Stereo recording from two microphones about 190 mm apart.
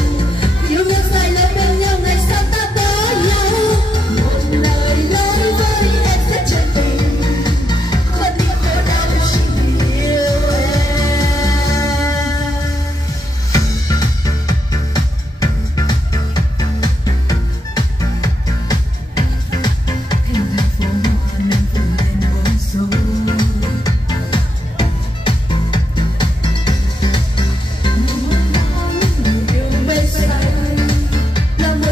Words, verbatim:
Yêu nhau dài lâu bên nhau ngày sau ta có nhau. Một lời nói với em sẽ chân tình. Còn yêu đâu đâu chỉ yêu em. Thành thành phố hoa nắng phủ lên bóng dâu.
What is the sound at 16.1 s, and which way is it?
Music, 20° left (ahead or behind).